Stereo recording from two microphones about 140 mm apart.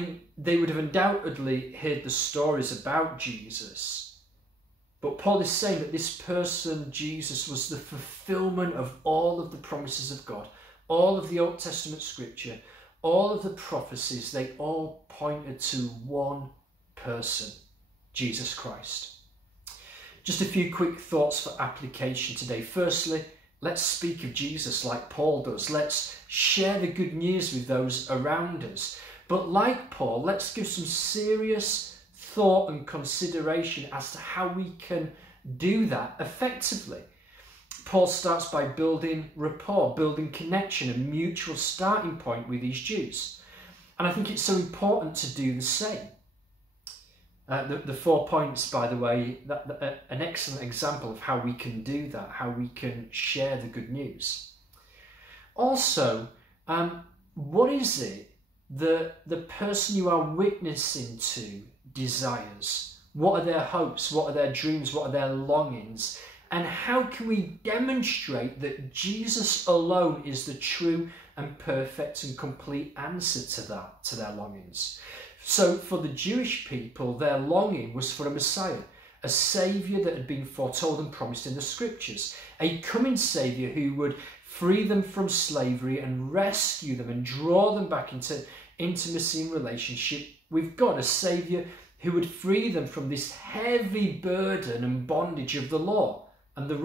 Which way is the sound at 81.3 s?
15° right (ahead or behind).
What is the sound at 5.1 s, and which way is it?
Speech, 15° right (ahead or behind).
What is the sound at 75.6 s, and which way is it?
Speech, 15° right (ahead or behind).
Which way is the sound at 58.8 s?
15° right (ahead or behind).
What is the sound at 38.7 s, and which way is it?
Speech, 15° right (ahead or behind).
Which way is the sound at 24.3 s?
15° right (ahead or behind).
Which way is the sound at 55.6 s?
15° right (ahead or behind).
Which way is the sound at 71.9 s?
15° right (ahead or behind).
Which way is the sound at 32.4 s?
15° right (ahead or behind).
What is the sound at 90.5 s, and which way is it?
Speech, 15° right (ahead or behind).